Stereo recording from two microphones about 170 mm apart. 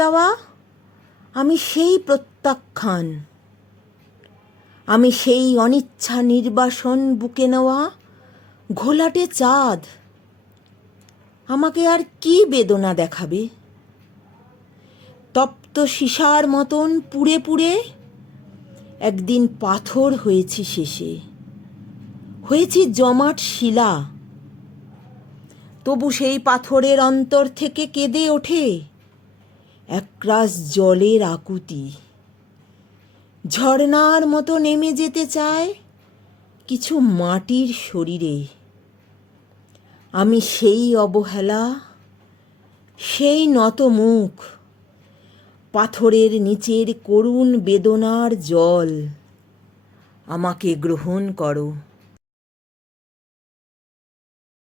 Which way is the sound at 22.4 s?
30° left (ahead or behind).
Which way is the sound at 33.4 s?
30° left (ahead or behind).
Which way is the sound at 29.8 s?
30° left (ahead or behind).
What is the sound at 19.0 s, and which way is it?
Speech, 30° left (ahead or behind).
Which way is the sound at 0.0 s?
20° left (ahead or behind).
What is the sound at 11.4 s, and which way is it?
A woman's voice, 25° left (ahead or behind).